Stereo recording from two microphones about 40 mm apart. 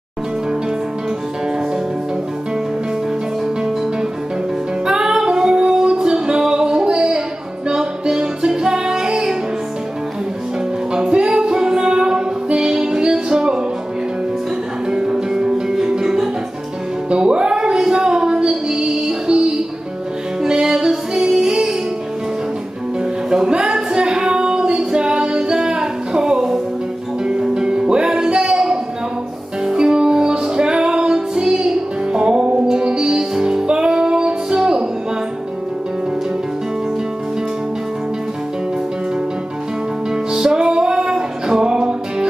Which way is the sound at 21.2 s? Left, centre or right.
Centre.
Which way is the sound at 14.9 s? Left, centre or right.
Right.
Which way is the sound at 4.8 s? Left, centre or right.
Centre.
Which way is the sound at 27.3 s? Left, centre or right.
Right.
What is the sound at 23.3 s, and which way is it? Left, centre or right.
Female singing, right.